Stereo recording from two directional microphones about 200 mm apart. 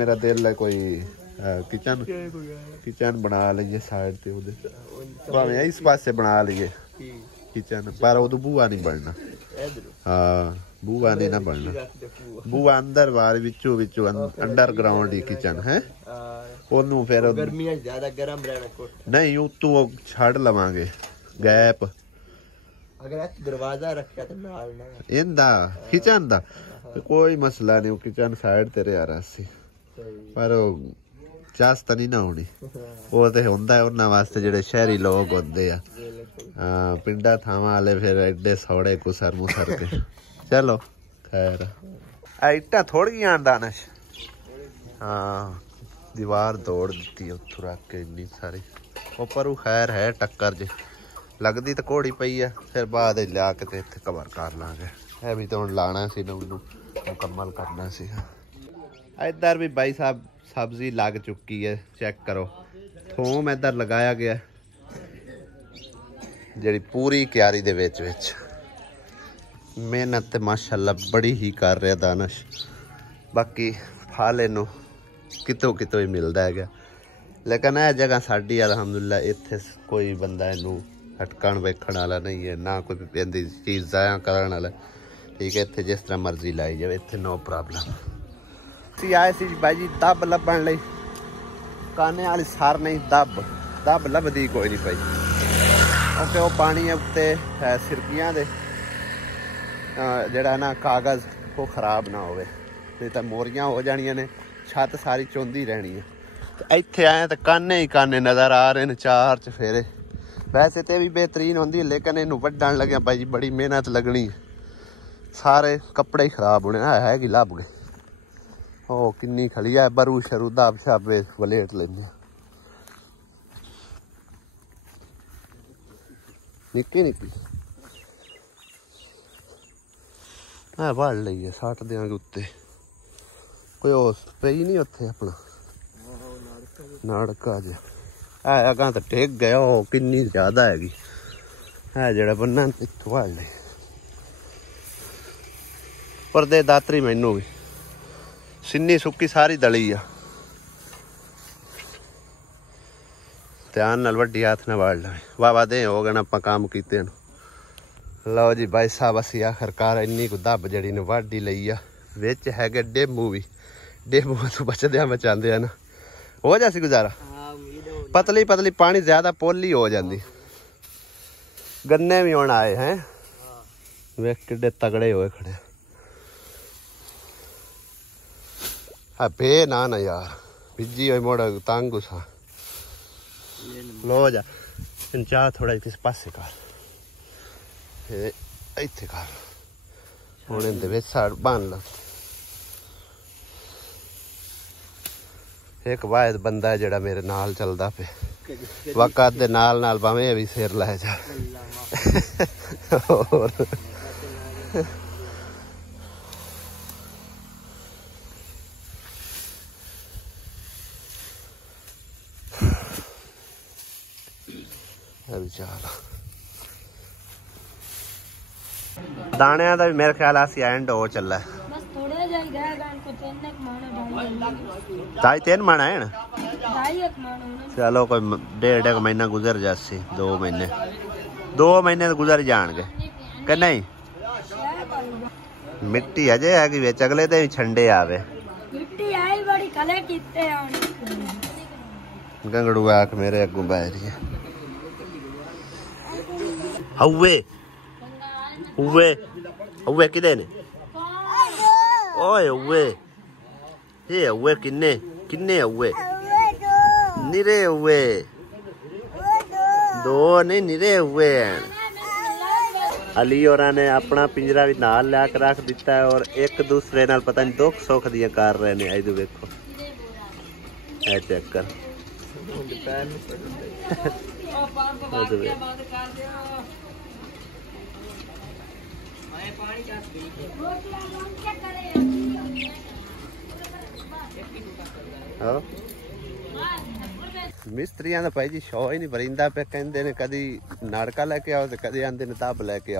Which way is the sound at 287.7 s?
15° right (ahead or behind).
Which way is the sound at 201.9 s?
15° left (ahead or behind).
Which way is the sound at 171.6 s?
Centre (ahead or behind).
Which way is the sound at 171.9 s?
10° left (ahead or behind).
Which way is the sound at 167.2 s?
5° left (ahead or behind).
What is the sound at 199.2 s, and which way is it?
Speech, 20° left (ahead or behind).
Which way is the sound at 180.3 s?
20° left (ahead or behind).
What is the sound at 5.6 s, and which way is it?
Speech, 40° left (ahead or behind).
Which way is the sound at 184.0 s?
40° left (ahead or behind).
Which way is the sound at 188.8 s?
20° left (ahead or behind).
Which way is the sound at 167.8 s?
25° left (ahead or behind).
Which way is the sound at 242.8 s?
20° left (ahead or behind).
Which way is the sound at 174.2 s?
Centre (ahead or behind).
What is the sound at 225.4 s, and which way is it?
Speech, 20° left (ahead or behind).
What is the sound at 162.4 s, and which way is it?
A man's voice, 15° left (ahead or behind).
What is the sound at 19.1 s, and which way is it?
A man's voice, 45° left (ahead or behind).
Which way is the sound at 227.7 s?
10° left (ahead or behind).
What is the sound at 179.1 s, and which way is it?
Speech, 20° left (ahead or behind).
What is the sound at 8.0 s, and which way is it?
Speech, 40° left (ahead or behind).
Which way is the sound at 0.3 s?
30° left (ahead or behind).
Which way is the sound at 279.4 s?
50° left (ahead or behind).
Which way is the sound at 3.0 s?
45° left (ahead or behind).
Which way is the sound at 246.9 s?
35° left (ahead or behind).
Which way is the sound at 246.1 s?
10° left (ahead or behind).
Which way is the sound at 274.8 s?
50° left (ahead or behind).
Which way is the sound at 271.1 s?
50° left (ahead or behind).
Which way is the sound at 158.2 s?
10° left (ahead or behind).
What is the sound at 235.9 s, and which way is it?
A man's voice, 15° left (ahead or behind).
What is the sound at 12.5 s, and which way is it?
A man's voice, 45° left (ahead or behind).